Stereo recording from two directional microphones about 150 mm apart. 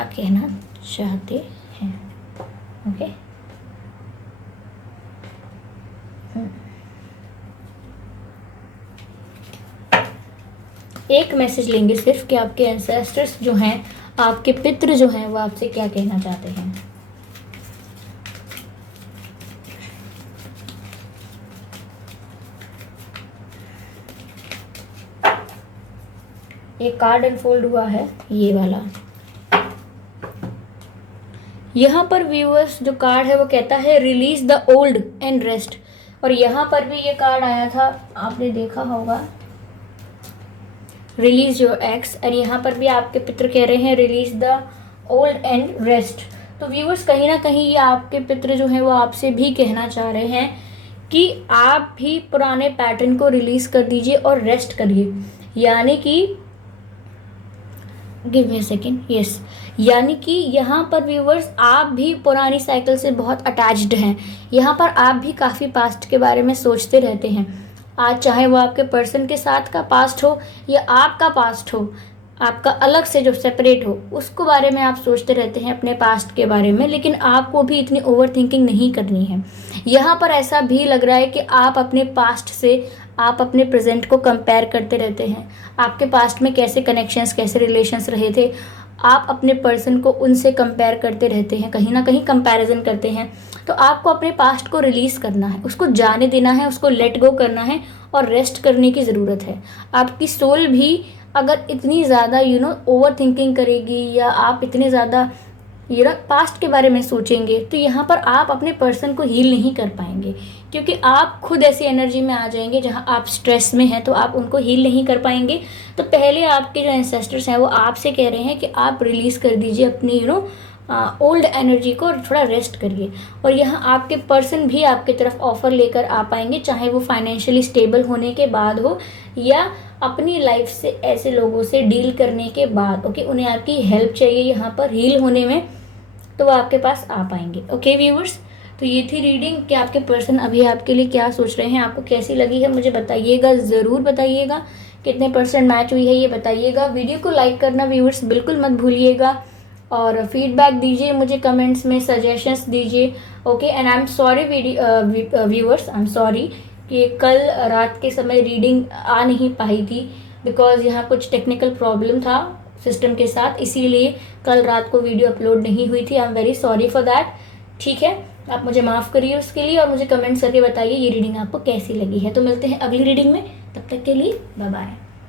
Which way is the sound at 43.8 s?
40° left (ahead or behind).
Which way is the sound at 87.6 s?
25° left (ahead or behind).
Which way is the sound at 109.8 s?
25° left (ahead or behind).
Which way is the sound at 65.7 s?
25° left (ahead or behind).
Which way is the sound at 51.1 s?
45° left (ahead or behind).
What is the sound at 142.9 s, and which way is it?
A woman's voice, 35° left (ahead or behind).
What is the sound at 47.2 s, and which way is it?
A woman's voice, 40° left (ahead or behind).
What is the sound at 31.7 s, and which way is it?
A woman's voice, 40° left (ahead or behind).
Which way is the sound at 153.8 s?
30° left (ahead or behind).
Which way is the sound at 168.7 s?
35° left (ahead or behind).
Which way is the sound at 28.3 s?
40° left (ahead or behind).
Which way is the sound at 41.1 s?
35° left (ahead or behind).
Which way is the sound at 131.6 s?
35° left (ahead or behind).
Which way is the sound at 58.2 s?
40° left (ahead or behind).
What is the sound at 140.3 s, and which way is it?
A woman's voice, 35° left (ahead or behind).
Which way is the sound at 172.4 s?
45° left (ahead or behind).